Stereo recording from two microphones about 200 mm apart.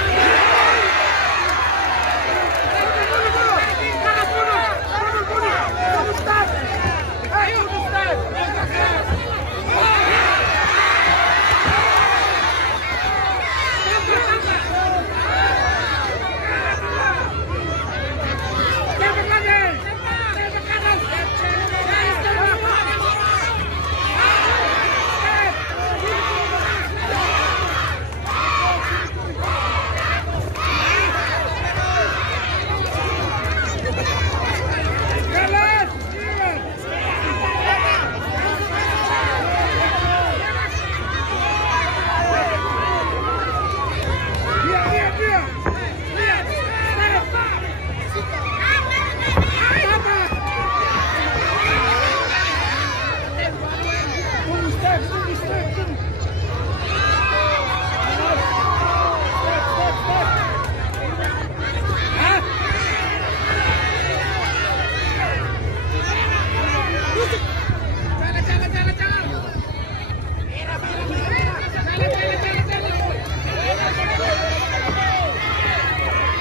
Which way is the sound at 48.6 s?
55° left (ahead or behind).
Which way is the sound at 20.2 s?
55° left (ahead or behind).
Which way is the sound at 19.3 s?
55° left (ahead or behind).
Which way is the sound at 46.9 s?
50° left (ahead or behind).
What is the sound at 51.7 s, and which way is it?
Crowd, 55° left (ahead or behind).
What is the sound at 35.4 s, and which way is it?
Run, 50° left (ahead or behind).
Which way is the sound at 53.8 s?
55° left (ahead or behind).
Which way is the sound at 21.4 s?
50° left (ahead or behind).